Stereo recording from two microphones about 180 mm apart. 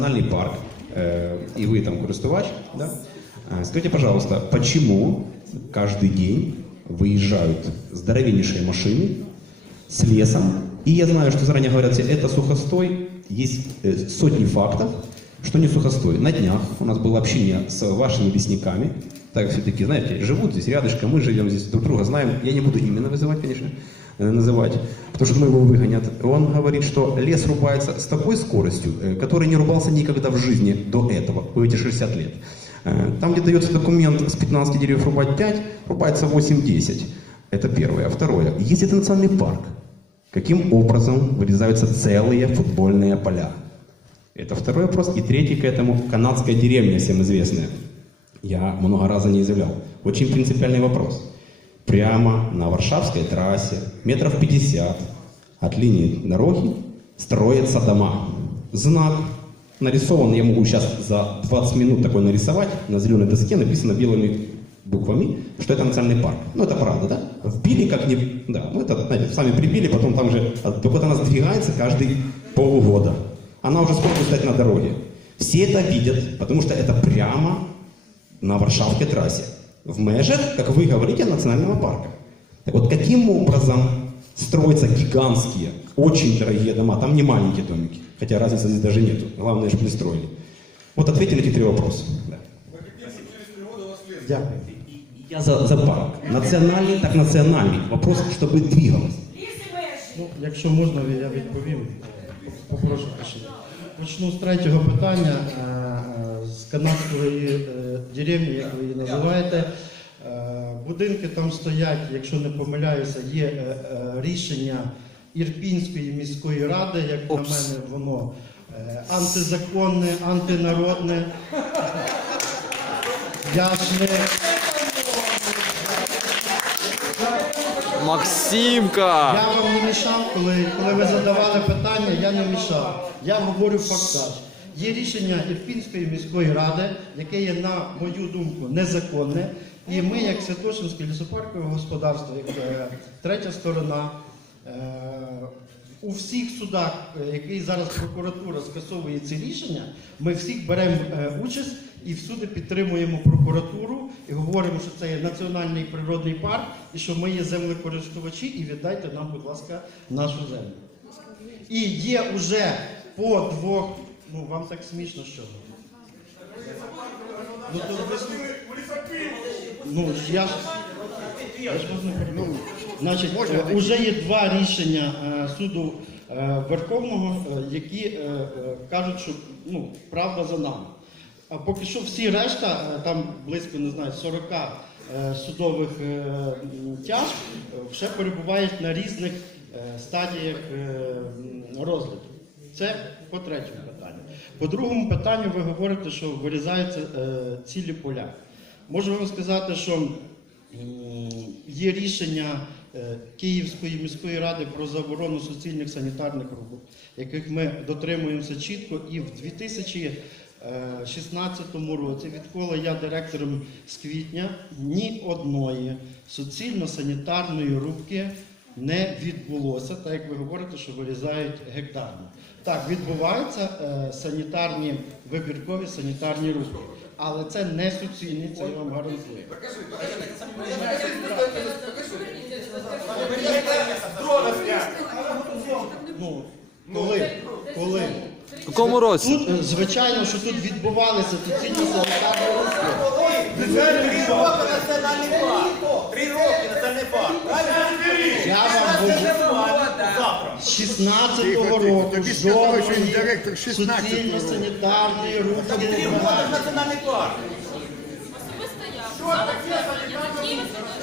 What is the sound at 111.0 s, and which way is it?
A man's voice, 65° right (ahead or behind).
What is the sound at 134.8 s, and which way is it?
Speech, 65° right (ahead or behind).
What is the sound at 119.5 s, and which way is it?
Speech, 65° right (ahead or behind).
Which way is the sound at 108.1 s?
65° right (ahead or behind).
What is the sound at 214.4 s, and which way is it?
A man's voice, 60° right (ahead or behind).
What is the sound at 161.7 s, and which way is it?
A man's voice, 65° right (ahead or behind).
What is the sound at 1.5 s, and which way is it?
Speech, 65° right (ahead or behind).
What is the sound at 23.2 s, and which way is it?
Speech, 70° right (ahead or behind).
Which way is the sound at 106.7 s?
70° right (ahead or behind).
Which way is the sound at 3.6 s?
65° right (ahead or behind).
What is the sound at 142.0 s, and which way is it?
Speech, 65° right (ahead or behind).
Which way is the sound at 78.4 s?
50° right (ahead or behind).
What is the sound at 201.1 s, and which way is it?
A man's voice, 60° right (ahead or behind).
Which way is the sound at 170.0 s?
65° right (ahead or behind).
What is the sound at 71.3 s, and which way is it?
A man's voice, 50° right (ahead or behind).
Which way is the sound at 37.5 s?
60° right (ahead or behind).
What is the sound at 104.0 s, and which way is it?
A man's voice, 65° right (ahead or behind).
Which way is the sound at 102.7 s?
60° right (ahead or behind).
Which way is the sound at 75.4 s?
50° right (ahead or behind).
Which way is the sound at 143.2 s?
65° right (ahead or behind).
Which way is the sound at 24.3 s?
65° right (ahead or behind).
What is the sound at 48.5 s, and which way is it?
A man's voice, 50° right (ahead or behind).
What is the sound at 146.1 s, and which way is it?
A man's voice, 65° right (ahead or behind).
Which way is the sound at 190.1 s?
50° right (ahead or behind).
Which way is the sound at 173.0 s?
50° right (ahead or behind).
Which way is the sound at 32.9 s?
80° right.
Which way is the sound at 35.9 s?
50° right (ahead or behind).